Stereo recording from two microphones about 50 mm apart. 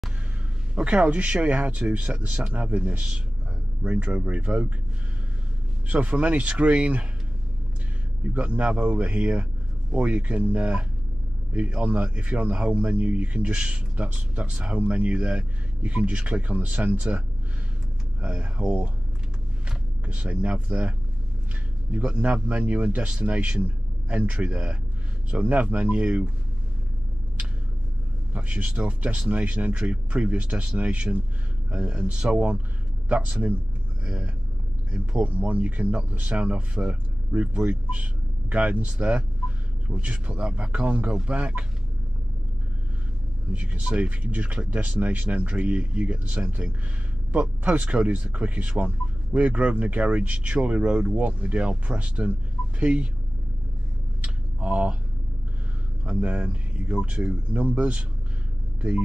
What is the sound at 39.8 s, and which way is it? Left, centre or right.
Speech, right.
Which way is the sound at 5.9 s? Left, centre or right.
Right.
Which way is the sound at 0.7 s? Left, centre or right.
Right.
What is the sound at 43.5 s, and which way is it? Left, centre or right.
Speech, right.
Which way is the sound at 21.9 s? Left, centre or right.
Right.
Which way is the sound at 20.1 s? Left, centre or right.
Right.